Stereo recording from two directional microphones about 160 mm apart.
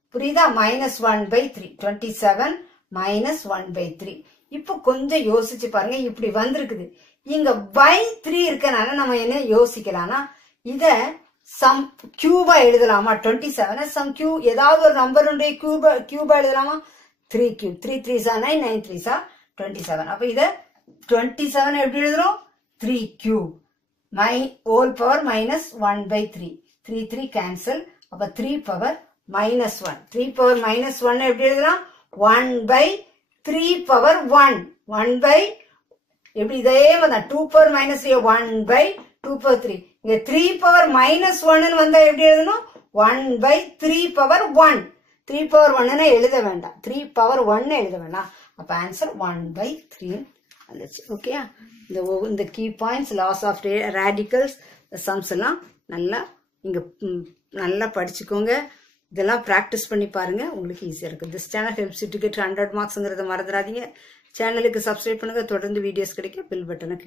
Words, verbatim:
புரியுதா? Minus one by three twenty seven minus one by three. இப்ப கொஞ்சம் யோசிச்சு பாருங்க, இப்படி வந்திருக்குது. இங்க பை த்ரீ இருக்கனால நம்ம என்ன யோசிக்கலாம்னா இத சம் கியூபா எழுதலாமா? டுவெண்ட்டி செவன் சம் கியூ ஏதாவது ஒரு நம்பருடைய கியூபா கியூபா எழுதலாமா? த்ரீ கியூப் த்ரீ த்ரீ சா நைன் நைன் த்ரீ சா டுவெண்ட்டி செவன். அப்ப இத டுவெண்ட்டி செவன் எப்படி எழுதுறோம்? Three cube my whole power minus one by three. Three three cancel. அப்ப three power minus one. Three power minus one எப்படி எழுதலாம்? One by three power one. One by எப்படி இதே மாதிரி two power minus one by two power three. இங்க three power minus ஒன்னு வந்தா எப்படி எழுதணும்? One by three power one. Three power ஒன்னு எழுத வேண்டாம், த்ரீ பவர் ஒன்னு எழுத வேண்டாம். அப்ப ஆன்சர் ஒன் பை த்ரீ வந்துச்சு. ஓகே, இந்த key points, loss of radicals, sums எல்லாம் நல்லா நீங்க நல்லா படிச்சுக்கோங்க. இதெல்லாம் பிராக்டிஸ் பண்ணி பாருங்க, உங்களுக்கு ஈஸியா இருக்கும். This channel helps you to get hundred மார்க்ஸ்ங்கிறத மறந்துடாதீங்க. சேனலுக்கு சப்ஸ்கிரைப் பண்ணுங்க, தொடர்ந்து வீடியோஸ் கிடைக்க பெல் பட்டனை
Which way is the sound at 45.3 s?
15° left (ahead or behind).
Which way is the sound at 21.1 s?
10° left (ahead or behind).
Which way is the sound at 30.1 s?
10° left (ahead or behind).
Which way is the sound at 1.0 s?
15° left (ahead or behind).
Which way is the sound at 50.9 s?
10° left (ahead or behind).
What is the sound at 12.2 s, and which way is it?
A woman's voice, 20° left (ahead or behind).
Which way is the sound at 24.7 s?
15° left (ahead or behind).